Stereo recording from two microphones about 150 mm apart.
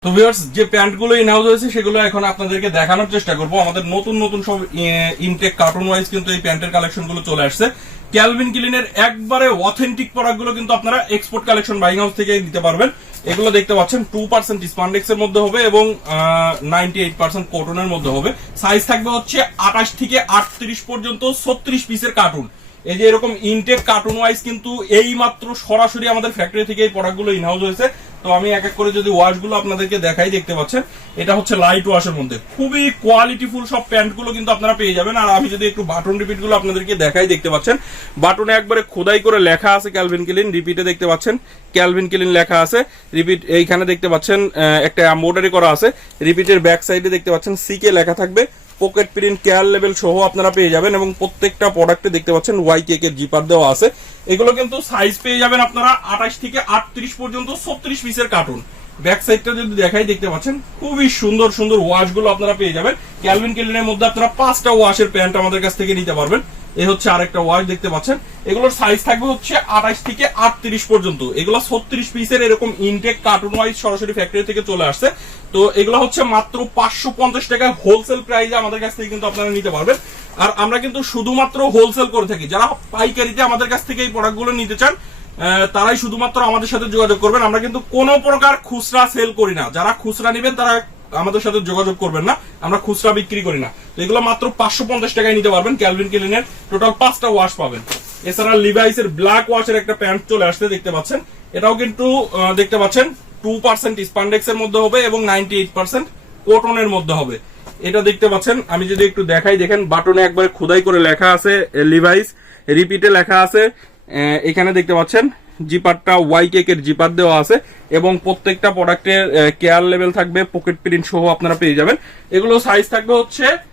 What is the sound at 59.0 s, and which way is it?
Speech, centre (ahead or behind).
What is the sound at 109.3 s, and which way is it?
Speech, 10° left (ahead or behind).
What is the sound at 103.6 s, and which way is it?
Speech, centre (ahead or behind).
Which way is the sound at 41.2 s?
5° right (ahead or behind).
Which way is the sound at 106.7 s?
Centre (ahead or behind).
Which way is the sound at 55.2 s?
Centre (ahead or behind).